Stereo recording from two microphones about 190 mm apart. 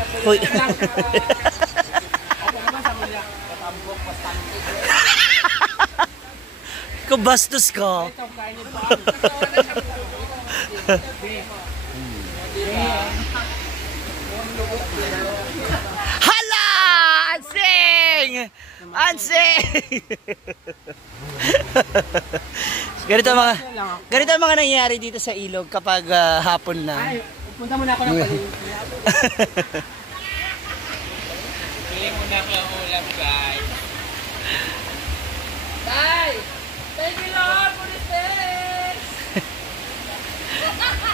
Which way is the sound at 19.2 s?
20° left (ahead or behind).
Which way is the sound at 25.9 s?
5° left (ahead or behind).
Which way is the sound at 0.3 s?
Centre (ahead or behind).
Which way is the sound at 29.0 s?
15° left (ahead or behind).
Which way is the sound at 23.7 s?
20° left (ahead or behind).